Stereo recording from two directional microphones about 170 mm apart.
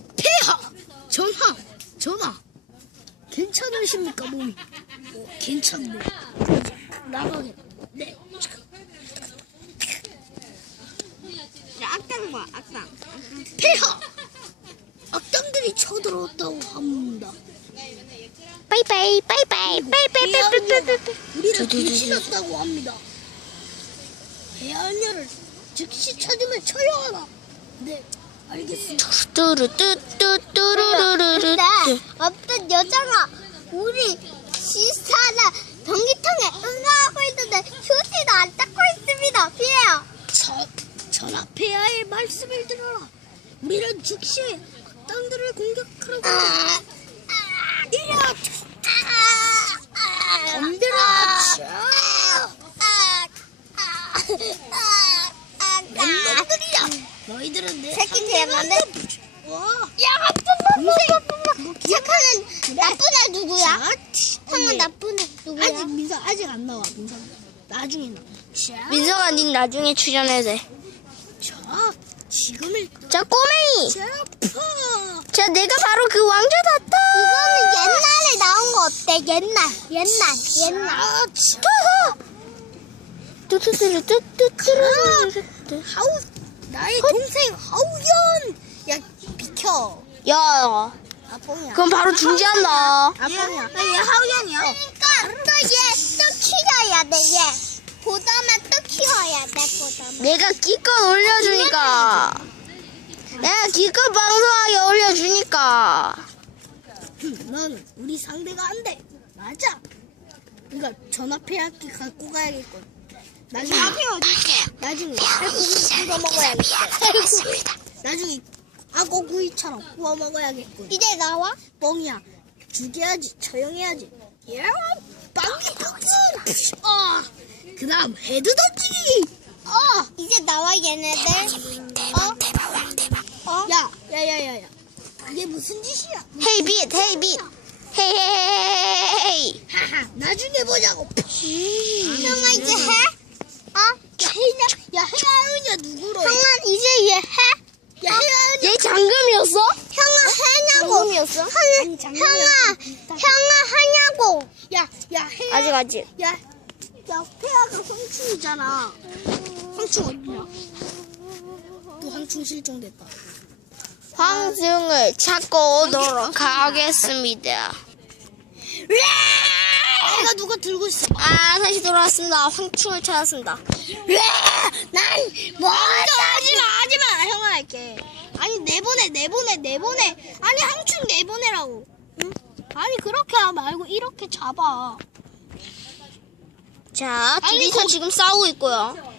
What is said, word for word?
폐하! 전하! 전하! 괜찮으십니까 몸이? 어, 괜찮네. 나가겠다. 네. 야, 악당 봐, 악당. 폐하! 악당들이 쳐들어왔다고 합니다. 빠이빠이, 빠이빠이, 빠이빠이, 빠이빠이. 우리를 뒤치렀다고 합니다. 해안녀를 즉시 찾으면 처형하라. 네, 알겠습니다. 뚜루뚜뚜뚜루루루루. 어떤 여자가 우리 시사나 전기통에 응하고 있는데 휴지도 안 닦고 있습니다. 피해요. 저, 전하 폐하의 말씀을 들어라. 우리는 즉시 악당들을 공격하라고. 아, 아, 이리 와. 덤벼라. 몇 놈들이야? 너희들은 내 새끼 대만데? 야, 동생! 착한 나쁜 애 누구야? 착한 나쁜 애 누구야? 아직 민서 아직 안 나와. 민서 나중에 나와. 민서가 닌 나중에 출연해야 돼. 자, 지금을 자 꼬맹이. 자, 내가 바로 그 왕자다. 이거는 옛날에 나온 거 어때? 옛날, 옛날, 옛날. 하우 나의 동생 하우연. 야 비켜. 야. 아뽕이야. 그럼 바로 중지한다. 아뽕이야. 얘 하우연이야. 그러니까 또 얘 또 키워야 돼. 얘 보다만 또 키워야 돼. 보다만. 내가 기껏 올려주니까. 내가 기껏 방송하게 올려주니까. 넌 우리 상대가 안 돼. 맞아. 그러니까 전화 폐하기 갖고 가야겠군. 나중에 어딨어? 나중에 살코기 구워 먹어야겠어. 나중에 악어구이처럼 구워 먹어야겠군. 이제 나와? 뻥이야. 죽여야지. 처형해야지. 예, 빵이 덕분. 어. 그다음 헤드 던지기. 어. 이제 나와 얘네들. 대박, 어? 대박, 왕 대박. 어? 야, 야야야야. 이게 무슨 짓이야? 헤이 빛, 헤이 빛. 헤이 헤이 헤이. 하하. 나중에 보자고. 형아 이제 해? 어? 야, 혜인야, 야, 혜아은이야, 누구로? 형아, 이제 얘 해? 야, 혜아은이. 얘 장금이었어? 형아, 해냐고. 장금이었어? 아니, 형아, 형아, 하냐고. 야, 야, 혜아. 아직, 아직. 야, 야, 혜아가 황충이잖아. 황충 어디냐? 또 황충 실종됐다. 황충을 찾고 오도록 하겠습니다. 내가 누가 들고 있어? 아, 다시 돌아왔습니다. 황충을 찾았습니다. 왜? 난 뭐 하지마 하지마 형아 할게. 아니 내보내 내보내 내보내. 아니 황충 내보내라고. 응? 아니 그렇게 하지 말고 이렇게 잡아. 자, 둘이서 지금 싸우고 있고요.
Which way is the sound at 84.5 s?
70° right (ahead or behind).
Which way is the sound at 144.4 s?
55° right (ahead or behind).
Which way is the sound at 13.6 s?
75° right (ahead or behind).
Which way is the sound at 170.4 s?
35° right (ahead or behind).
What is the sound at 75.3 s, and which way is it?
Speech, 15° left (ahead or behind).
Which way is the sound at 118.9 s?
70° right (ahead or behind).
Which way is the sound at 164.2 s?
35° left (ahead or behind).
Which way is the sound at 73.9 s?
55° right (ahead or behind).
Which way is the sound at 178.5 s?
50° right (ahead or behind).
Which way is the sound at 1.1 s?
90° right.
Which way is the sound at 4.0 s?
40° right (ahead or behind).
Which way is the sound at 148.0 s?
70° right (ahead or behind).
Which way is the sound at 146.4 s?
10° left (ahead or behind).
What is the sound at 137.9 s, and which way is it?
Babbling, 10° left (ahead or behind).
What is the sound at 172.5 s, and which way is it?
A woman's voice, 40° right (ahead or behind).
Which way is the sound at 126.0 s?
90° right.